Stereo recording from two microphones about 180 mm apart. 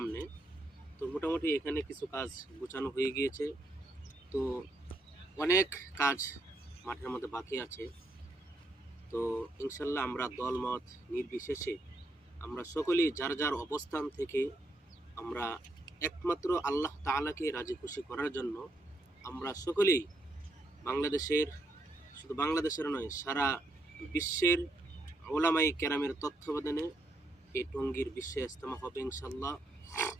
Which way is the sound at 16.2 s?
15° left (ahead or behind).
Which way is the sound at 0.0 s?
10° left (ahead or behind).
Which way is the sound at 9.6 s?
15° left (ahead or behind).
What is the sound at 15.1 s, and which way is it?
Vehicle, 10° left (ahead or behind).